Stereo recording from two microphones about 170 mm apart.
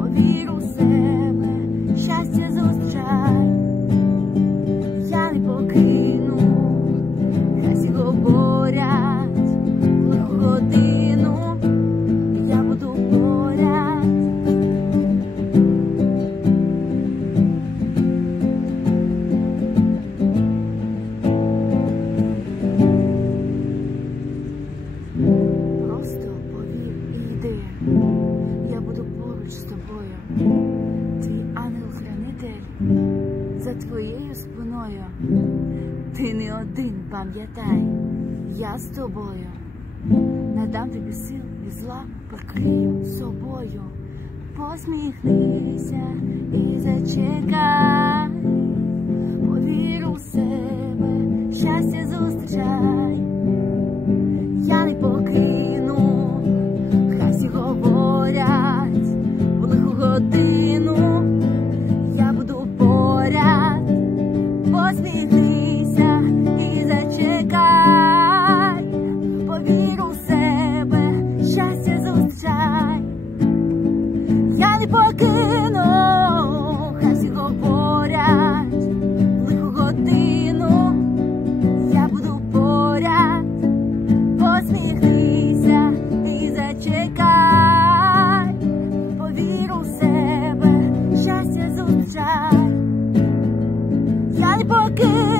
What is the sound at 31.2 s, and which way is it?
Music, 15° right (ahead or behind).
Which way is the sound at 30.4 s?
25° left (ahead or behind).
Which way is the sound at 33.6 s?
15° right (ahead or behind).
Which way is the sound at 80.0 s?
15° right (ahead or behind).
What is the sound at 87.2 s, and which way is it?
Music, 15° right (ahead or behind).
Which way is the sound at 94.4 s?
15° right (ahead or behind).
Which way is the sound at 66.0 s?
15° right (ahead or behind).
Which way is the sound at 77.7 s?
15° right (ahead or behind).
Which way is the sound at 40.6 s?
15° right (ahead or behind).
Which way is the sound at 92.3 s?
15° right (ahead or behind).